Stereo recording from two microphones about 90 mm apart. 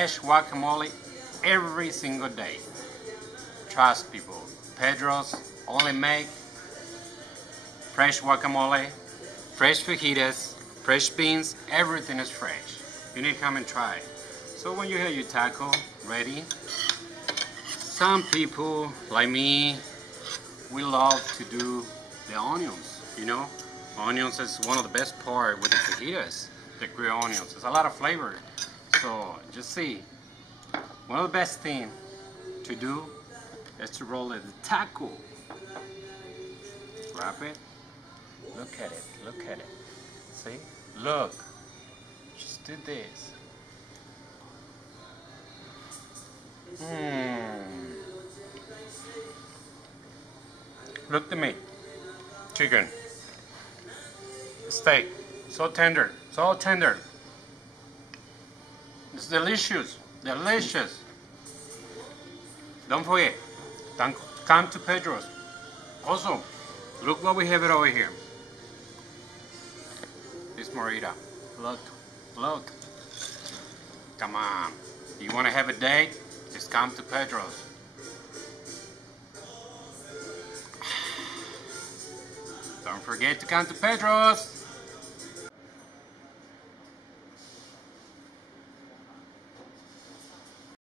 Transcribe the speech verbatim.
fresh guacamole every single day. Trust people, Pedro's only make fresh guacamole, fresh fajitas, fresh beans, everything is fresh. You need to come and try. So when you have your taco ready, some people like me, we love to do the onions, you know. Onions is one of the best part with the fajitas, the grilled onions. There's a lot of flavor. So just see, one of the best things to do is to roll it, the taco. Wrap it. Look at it, look at it. See? Look. Just do this. Mmm. Look at me. Chicken. Steak. So tender. So tender. It's delicious. Delicious. Don't forget. Come to Pedro's. Also, look what we have it over here. This margarita. Look. Look. Come on. You want to have a date? Just come to Pedro's. Don't forget to come to Pedro's.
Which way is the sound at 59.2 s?
Centre (ahead or behind).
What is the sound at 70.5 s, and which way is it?
Speech, 5° right (ahead or behind).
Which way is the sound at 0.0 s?
Centre (ahead or behind).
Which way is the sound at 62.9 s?
Centre (ahead or behind).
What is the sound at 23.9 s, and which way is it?
Speech, 5° right (ahead or behind).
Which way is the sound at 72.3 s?
5° left (ahead or behind).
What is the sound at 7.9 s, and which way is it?
Speech, centre (ahead or behind).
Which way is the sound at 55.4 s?
5° right (ahead or behind).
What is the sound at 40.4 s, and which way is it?
Speech, 20° right (ahead or behind).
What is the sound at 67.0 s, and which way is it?
A man's voice, 25° right (ahead or behind).